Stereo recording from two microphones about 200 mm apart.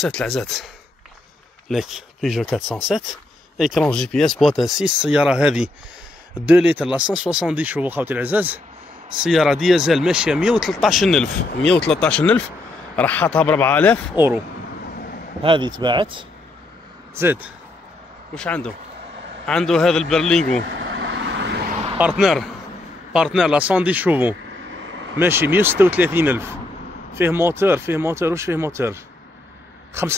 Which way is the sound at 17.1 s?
10° right (ahead or behind).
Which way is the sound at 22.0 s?
5° right (ahead or behind).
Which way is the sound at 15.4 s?
25° right (ahead or behind).